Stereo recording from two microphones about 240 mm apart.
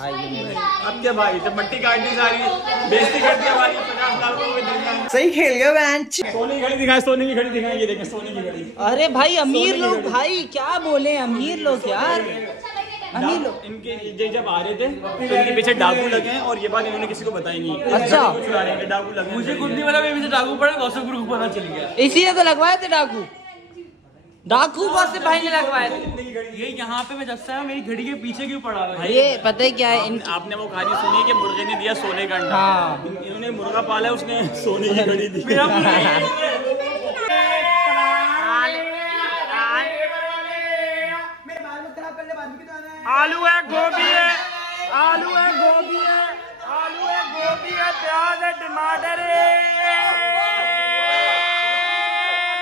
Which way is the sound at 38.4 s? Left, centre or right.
Centre.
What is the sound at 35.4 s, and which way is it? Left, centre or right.
Speech, centre.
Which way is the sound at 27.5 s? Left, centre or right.
Centre.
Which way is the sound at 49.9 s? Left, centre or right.
Centre.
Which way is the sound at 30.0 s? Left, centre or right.
Centre.